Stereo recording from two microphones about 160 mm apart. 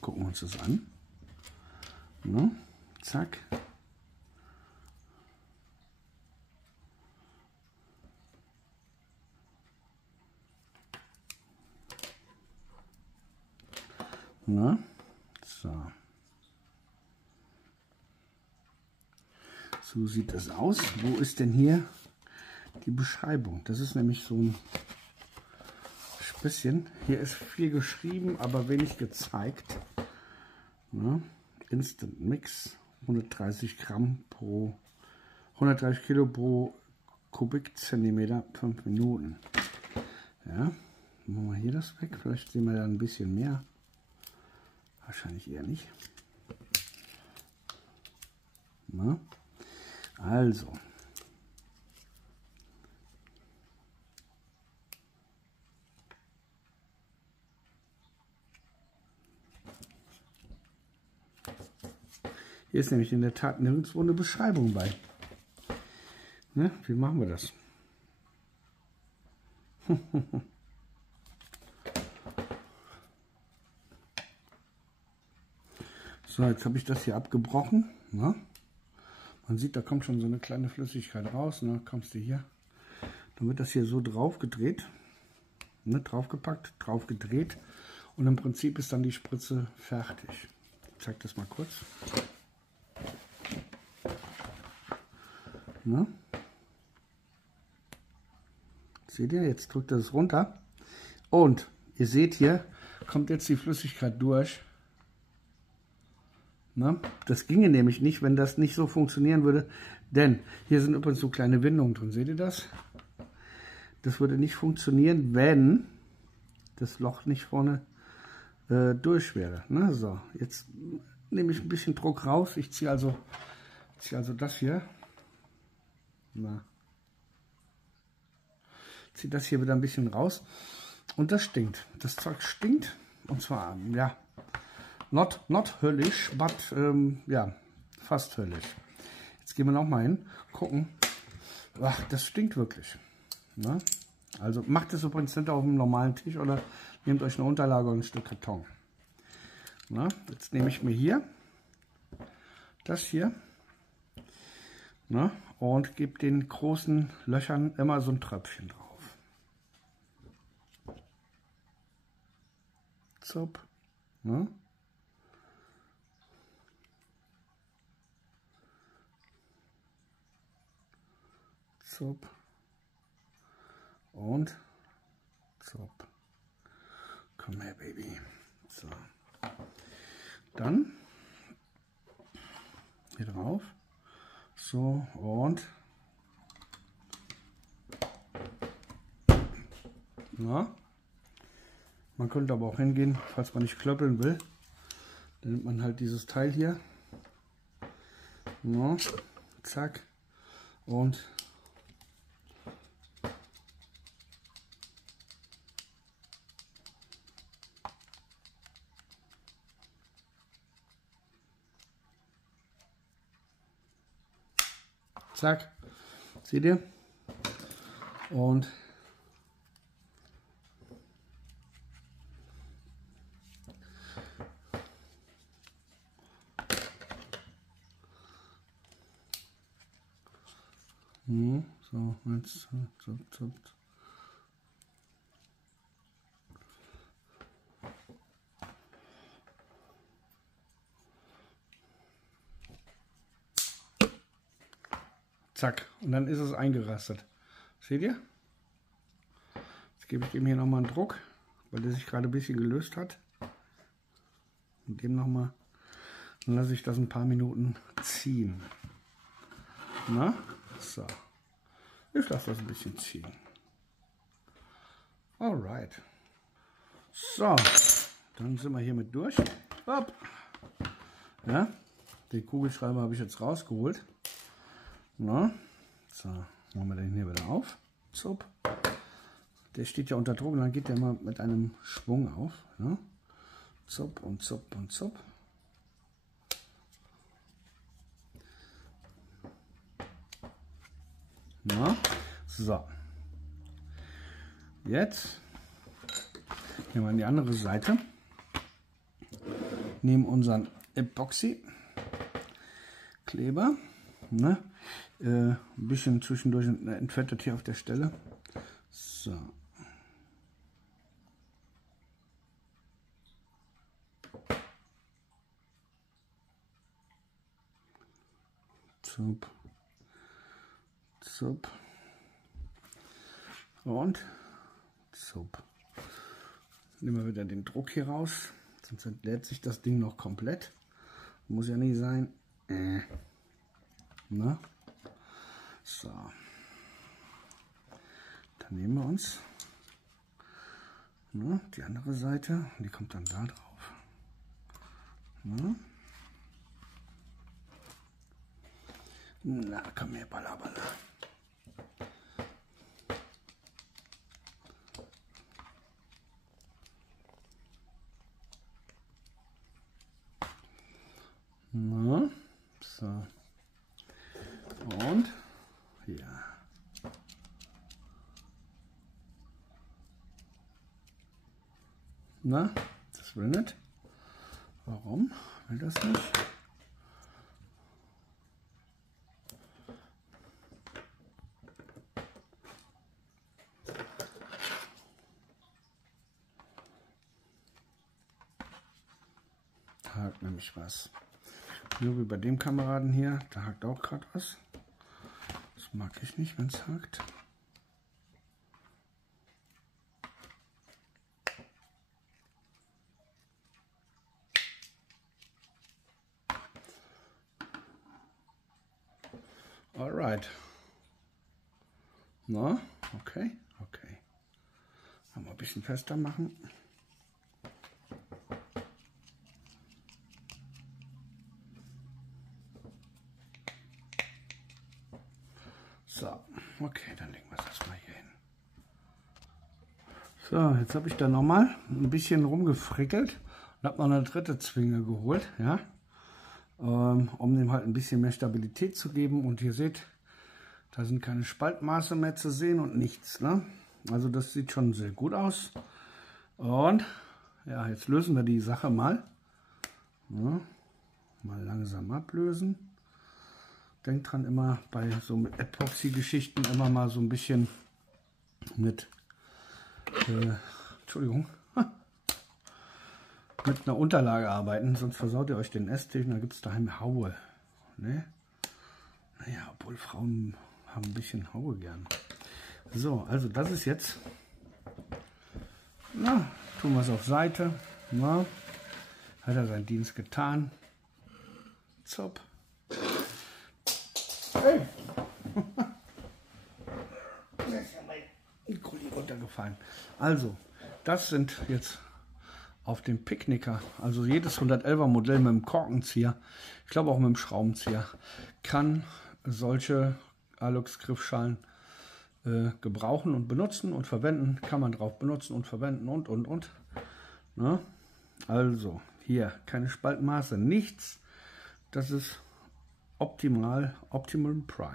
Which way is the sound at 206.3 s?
15° right (ahead or behind).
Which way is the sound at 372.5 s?
20° right (ahead or behind).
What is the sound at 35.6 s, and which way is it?
Speech, 20° right (ahead or behind).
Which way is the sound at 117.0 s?
20° right (ahead or behind).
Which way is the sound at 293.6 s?
5° right (ahead or behind).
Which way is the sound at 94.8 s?
20° right (ahead or behind).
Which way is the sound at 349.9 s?
20° right (ahead or behind).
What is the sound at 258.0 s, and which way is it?
Speech, centre (ahead or behind).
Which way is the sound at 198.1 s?
20° right (ahead or behind).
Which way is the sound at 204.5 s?
20° right (ahead or behind).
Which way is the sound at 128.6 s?
5° left (ahead or behind).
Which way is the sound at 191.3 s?
15° left (ahead or behind).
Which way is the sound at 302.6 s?
20° right (ahead or behind).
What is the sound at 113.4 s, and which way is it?
Speech, 15° right (ahead or behind).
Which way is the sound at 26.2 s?
25° right (ahead or behind).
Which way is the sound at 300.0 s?
50° right (ahead or behind).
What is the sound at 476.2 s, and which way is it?
Speech, 15° right (ahead or behind).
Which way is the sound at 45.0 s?
20° right (ahead or behind).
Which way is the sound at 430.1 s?
10° right (ahead or behind).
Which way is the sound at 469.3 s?
5° right (ahead or behind).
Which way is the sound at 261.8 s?
10° left (ahead or behind).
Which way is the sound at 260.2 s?
Centre (ahead or behind).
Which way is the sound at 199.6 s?
20° right (ahead or behind).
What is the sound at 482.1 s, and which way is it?
Speech, centre (ahead or behind).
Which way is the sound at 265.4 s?
5° right (ahead or behind).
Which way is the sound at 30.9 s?
25° right (ahead or behind).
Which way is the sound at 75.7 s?
10° right (ahead or behind).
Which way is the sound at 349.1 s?
35° right (ahead or behind).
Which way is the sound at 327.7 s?
10° right (ahead or behind).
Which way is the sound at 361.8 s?
25° right (ahead or behind).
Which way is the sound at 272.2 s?
20° right (ahead or behind).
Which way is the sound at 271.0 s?
5° right (ahead or behind).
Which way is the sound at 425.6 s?
10° right (ahead or behind).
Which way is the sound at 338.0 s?
10° right (ahead or behind).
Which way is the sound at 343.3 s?
10° right (ahead or behind).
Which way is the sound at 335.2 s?
25° right (ahead or behind).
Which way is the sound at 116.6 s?
15° right (ahead or behind).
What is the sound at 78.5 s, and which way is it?
Speech, 20° right (ahead or behind).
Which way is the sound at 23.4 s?
25° right (ahead or behind).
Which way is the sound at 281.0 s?
25° right (ahead or behind).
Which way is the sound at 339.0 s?
20° right (ahead or behind).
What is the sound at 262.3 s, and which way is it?
Speech, 25° left (ahead or behind).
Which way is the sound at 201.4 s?
5° right (ahead or behind).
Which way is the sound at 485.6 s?
20° left (ahead or behind).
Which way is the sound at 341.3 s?
20° right (ahead or behind).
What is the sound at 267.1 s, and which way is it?
Speech, 10° right (ahead or behind).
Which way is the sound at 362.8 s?
20° right (ahead or behind).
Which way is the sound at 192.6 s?
15° right (ahead or behind).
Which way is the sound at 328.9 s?
25° right (ahead or behind).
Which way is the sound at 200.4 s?
35° right (ahead or behind).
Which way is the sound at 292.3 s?
20° right (ahead or behind).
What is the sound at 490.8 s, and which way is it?
Speech, 10° left (ahead or behind).